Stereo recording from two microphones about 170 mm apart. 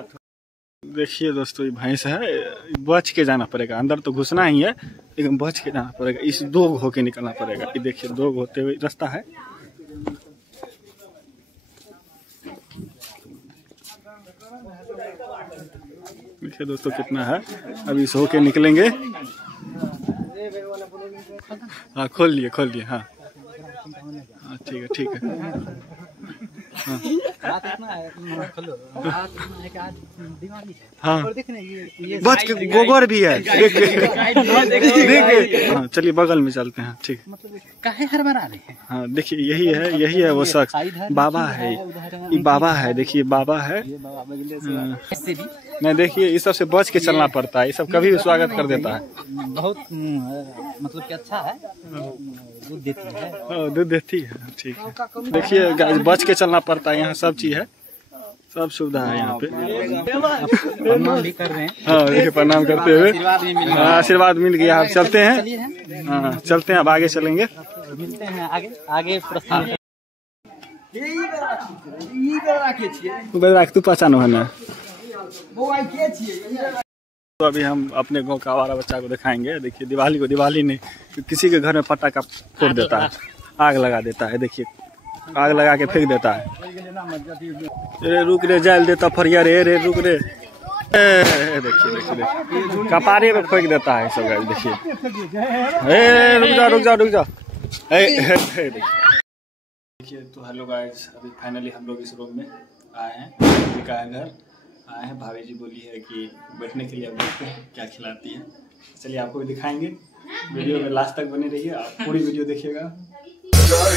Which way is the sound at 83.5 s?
5° right (ahead or behind).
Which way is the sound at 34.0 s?
90° right.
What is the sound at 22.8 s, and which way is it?
Speech, centre (ahead or behind).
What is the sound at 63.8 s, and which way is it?
Speech, 15° right (ahead or behind).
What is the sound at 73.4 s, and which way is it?
Speech, 20° left (ahead or behind).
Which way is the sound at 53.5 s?
5° left (ahead or behind).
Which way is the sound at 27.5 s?
30° right (ahead or behind).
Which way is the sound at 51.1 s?
35° right (ahead or behind).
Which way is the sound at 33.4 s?
70° right (ahead or behind).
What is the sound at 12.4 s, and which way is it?
Pig, 55° left (ahead or behind).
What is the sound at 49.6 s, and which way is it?
Speech, 90° right.